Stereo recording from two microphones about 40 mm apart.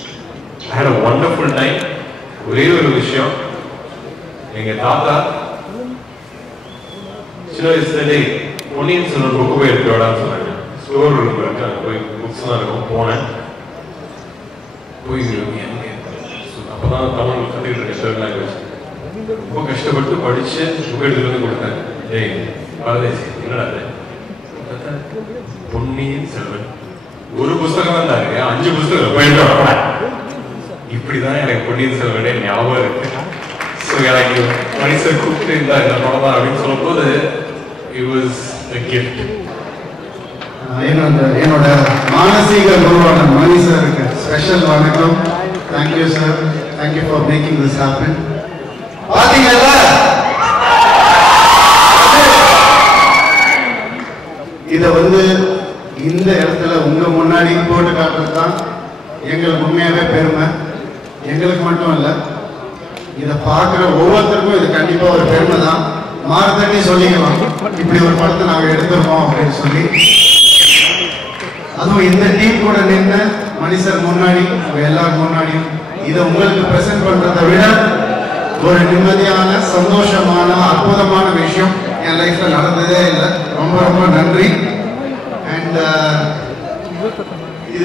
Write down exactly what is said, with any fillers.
I had a wonderful time. ஒரே ஒரு விஷயம், எங்க தாத்தா சின்ன வயசுலேயே பொன்னியின் செல்வன் புக்கு போய் எடுத்து விடான்னு சொன்னாங்க. ஸ்டோர் ரூம் இருக்கு, அங்கே போய் புக்ஸ்லாம் இருக்கும். போனேன், போய் அப்போதான் தமிழ் கற்றுக்கிட்டு இருக்கேன், தேர்ட் லாங்குவேஜ். ரொம்ப கஷ்டப்பட்டு படிச்சு புக் எடுத்துட்டு வந்து கொடுத்தேன். ஏய் பரதேசி, என்னடா பொன்னியின் செல்வன் ஒரு புஸ்தகம் தான் தாரு, அஞ்சு புஸ்தகம் போயிட்டு இப்படிதான் எனக்கு பொன்னியின் செல்வனே ஞாபகம் இருக்கு. ஸோ எனக்கு மனுஷர் கூப்பிட்டு இருந்தா இந்த படம் தான் அப்படின்னு சொல்லும் போது it was a gift. என்னோட மானசீக குருவான மணி சாருக்கு ஸ்பெஷல் வணக்கம். Thank you sir, thank you for making this happen. பாத்தீங்களா, இதை வந்து இந்த இடத்துல உங்க முன்னாடி போட்டு காட்டுறது தான் எங்களுக்கு உண்மையாகவே பெருமை. எங்களுக்கு மட்டும் இல்லை, இதை பார்க்குற ஒவ்வொருத்தருக்கும் இது கண்டிப்பாக ஒரு பெருமை தான். மாறத்தண்ணி சொல்லிக்கலாம், இப்படி ஒரு படத்தை நாங்கள் எடுத்துருக்கோம் அப்படின்னு சொல்லி. அதுவும் இந்த டீம் கூட நின்று மனுஷர் முன்னாடி எல்லாரும் முன்னாடியும் இதை உங்களுக்கு ப்ரெசென்ட் பண்ணுறதை விட ஒரு நிம்மதியான சந்தோஷமான அற்புதமான விஷயம் என் லைஃப்பில் நடந்ததே இல்லை. ரொம்ப ரொம்ப நன்றி. அண்ட்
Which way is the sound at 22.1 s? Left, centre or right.
Centre.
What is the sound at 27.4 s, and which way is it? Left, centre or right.
A man's voice, centre.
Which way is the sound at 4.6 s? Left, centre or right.
Centre.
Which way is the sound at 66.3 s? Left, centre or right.
Centre.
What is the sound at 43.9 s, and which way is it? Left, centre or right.
A man's voice, centre.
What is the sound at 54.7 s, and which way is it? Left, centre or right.
A man's voice, centre.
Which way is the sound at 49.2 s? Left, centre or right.
Centre.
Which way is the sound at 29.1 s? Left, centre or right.
Right.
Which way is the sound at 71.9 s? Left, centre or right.
Centre.